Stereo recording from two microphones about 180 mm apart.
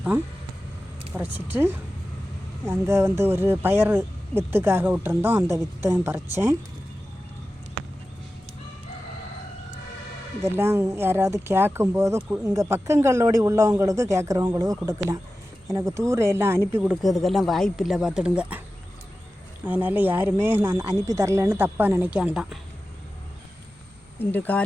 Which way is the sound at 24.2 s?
10° left (ahead or behind).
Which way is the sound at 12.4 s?
15° right (ahead or behind).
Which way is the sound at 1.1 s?
10° right (ahead or behind).